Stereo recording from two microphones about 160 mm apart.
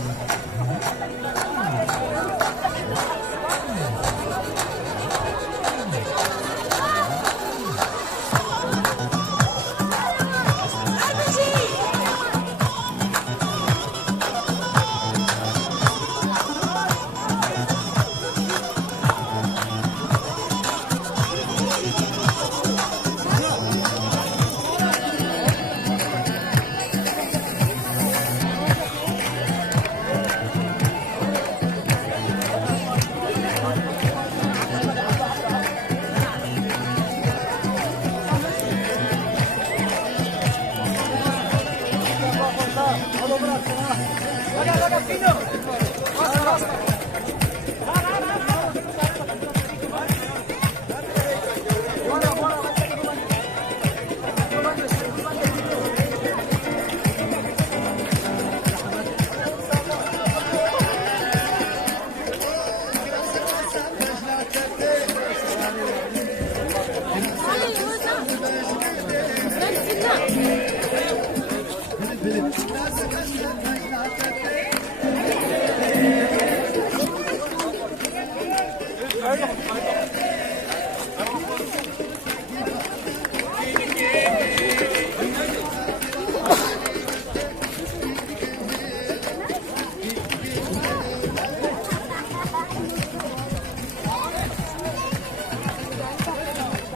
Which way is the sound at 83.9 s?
50° left (ahead or behind).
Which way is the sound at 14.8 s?
5° left (ahead or behind).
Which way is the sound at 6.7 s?
Centre (ahead or behind).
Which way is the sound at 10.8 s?
10° left (ahead or behind).